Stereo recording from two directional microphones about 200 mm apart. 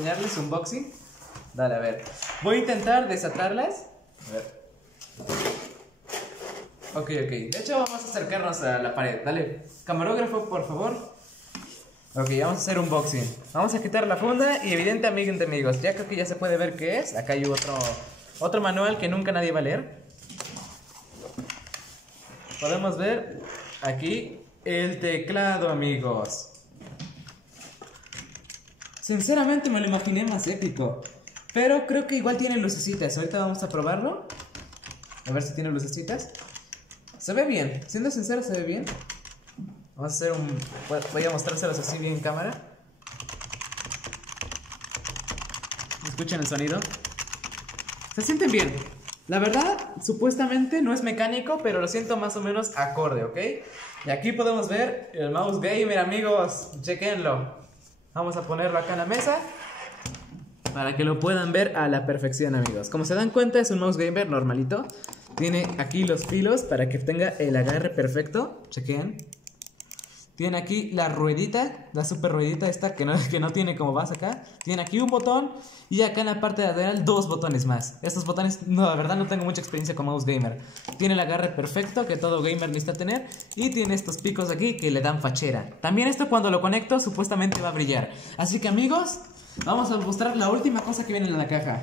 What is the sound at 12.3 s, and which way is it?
Speech, 15° left (ahead or behind).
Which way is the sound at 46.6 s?
10° right (ahead or behind).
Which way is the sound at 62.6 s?
5° left (ahead or behind).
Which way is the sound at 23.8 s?
Centre (ahead or behind).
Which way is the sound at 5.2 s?
30° left (ahead or behind).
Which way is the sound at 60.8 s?
10° left (ahead or behind).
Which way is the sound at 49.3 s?
10° left (ahead or behind).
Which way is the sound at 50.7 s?
Centre (ahead or behind).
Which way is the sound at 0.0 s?
Centre (ahead or behind).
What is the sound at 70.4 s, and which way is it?
Speech, 15° left (ahead or behind).